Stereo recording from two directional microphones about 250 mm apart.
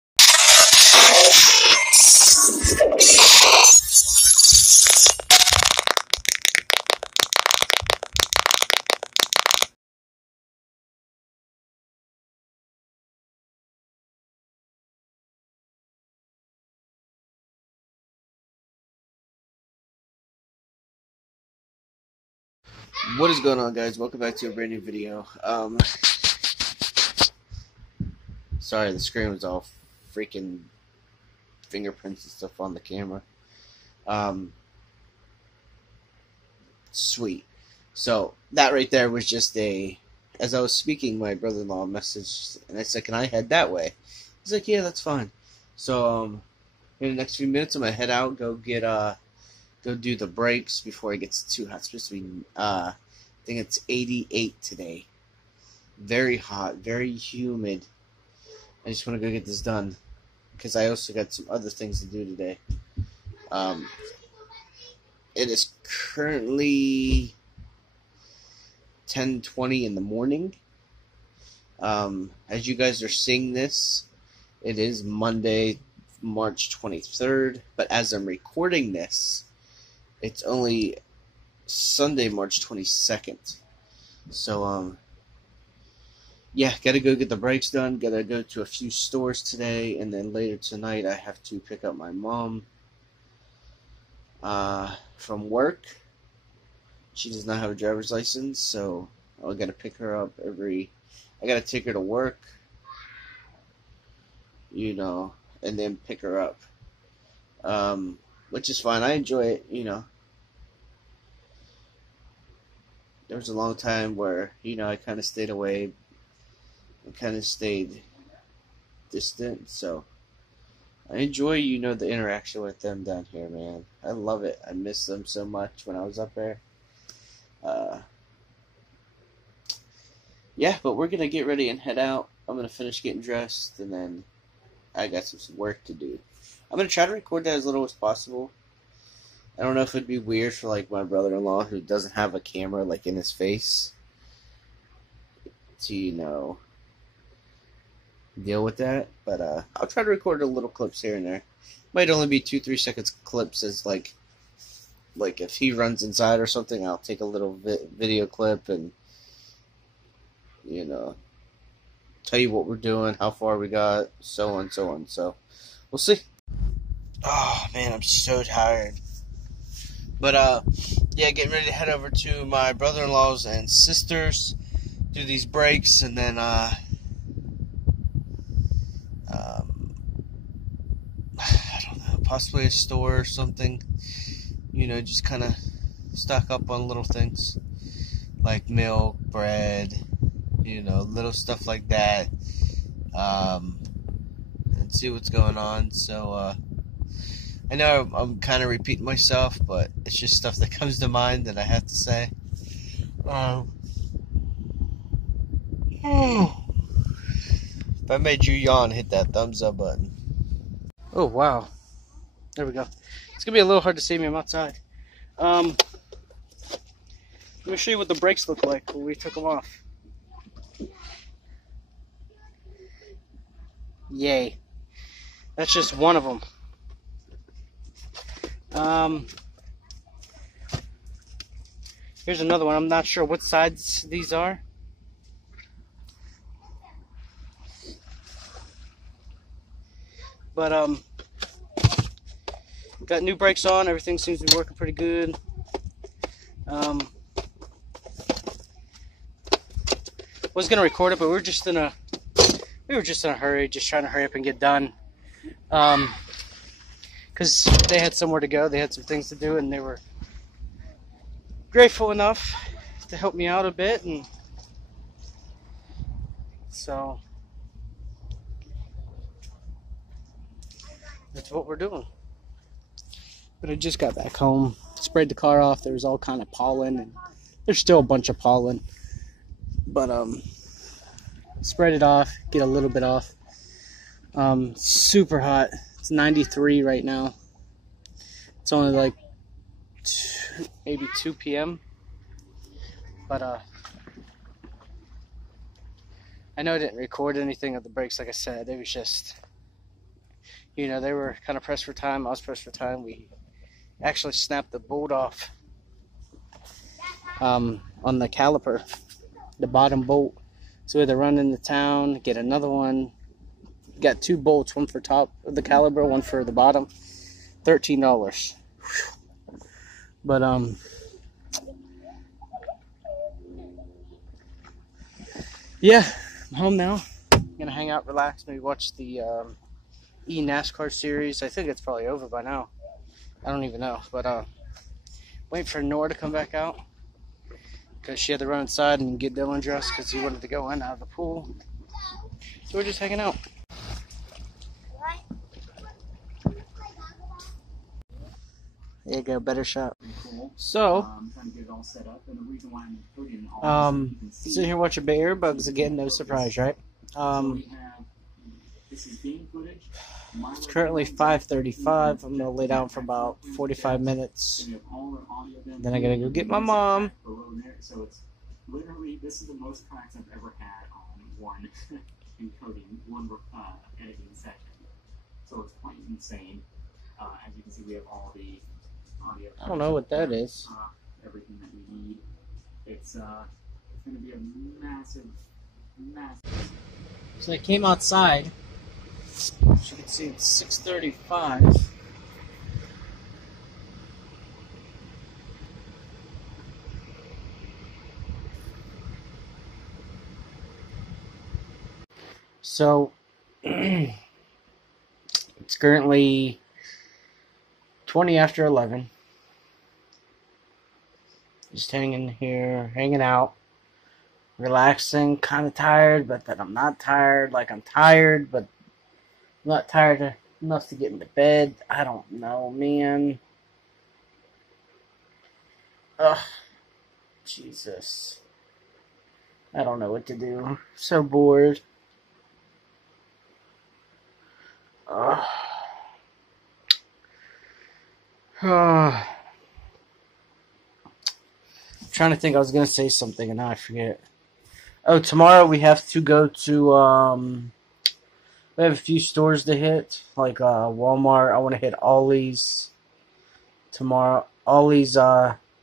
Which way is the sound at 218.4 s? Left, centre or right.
Right.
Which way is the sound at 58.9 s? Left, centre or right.
Centre.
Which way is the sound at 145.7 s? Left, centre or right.
Centre.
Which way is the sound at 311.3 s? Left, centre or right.
Centre.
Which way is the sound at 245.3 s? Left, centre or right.
Right.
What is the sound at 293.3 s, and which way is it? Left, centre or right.
Speech, centre.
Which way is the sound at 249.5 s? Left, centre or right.
Right.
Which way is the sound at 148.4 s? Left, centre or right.
Centre.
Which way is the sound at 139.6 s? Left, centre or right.
Centre.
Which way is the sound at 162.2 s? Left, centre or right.
Centre.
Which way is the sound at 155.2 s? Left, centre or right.
Centre.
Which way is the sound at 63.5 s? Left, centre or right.
Centre.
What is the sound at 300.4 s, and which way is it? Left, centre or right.
Speech, centre.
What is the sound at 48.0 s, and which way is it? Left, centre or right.
Speech, centre.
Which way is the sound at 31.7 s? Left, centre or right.
Centre.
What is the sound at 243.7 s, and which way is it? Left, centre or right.
Speech, centre.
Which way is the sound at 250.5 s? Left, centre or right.
Centre.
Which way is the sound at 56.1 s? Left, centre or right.
Centre.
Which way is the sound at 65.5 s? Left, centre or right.
Centre.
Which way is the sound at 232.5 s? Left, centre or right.
Centre.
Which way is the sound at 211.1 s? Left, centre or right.
Centre.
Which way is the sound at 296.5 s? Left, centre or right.
Centre.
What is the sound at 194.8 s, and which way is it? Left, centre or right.
Speech, centre.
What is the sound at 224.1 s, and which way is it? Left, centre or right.
Speech, centre.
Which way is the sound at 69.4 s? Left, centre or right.
Centre.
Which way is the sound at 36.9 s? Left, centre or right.
Centre.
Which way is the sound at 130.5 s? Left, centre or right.
Centre.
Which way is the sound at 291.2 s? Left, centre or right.
Centre.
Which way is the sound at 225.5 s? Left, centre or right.
Centre.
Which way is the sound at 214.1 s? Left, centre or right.
Centre.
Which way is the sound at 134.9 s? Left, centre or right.
Centre.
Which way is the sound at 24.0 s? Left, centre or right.
Centre.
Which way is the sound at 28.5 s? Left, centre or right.
Centre.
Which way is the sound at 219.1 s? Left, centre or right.
Centre.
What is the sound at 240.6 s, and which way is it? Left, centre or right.
Speech, centre.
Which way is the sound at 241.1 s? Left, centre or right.
Right.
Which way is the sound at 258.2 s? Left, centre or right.
Centre.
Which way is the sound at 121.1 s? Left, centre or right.
Centre.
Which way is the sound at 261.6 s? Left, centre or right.
Centre.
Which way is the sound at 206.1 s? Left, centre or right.
Centre.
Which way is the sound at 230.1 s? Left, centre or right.
Centre.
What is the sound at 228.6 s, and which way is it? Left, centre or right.
Speech, centre.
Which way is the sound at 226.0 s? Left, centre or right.
Centre.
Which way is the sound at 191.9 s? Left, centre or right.
Centre.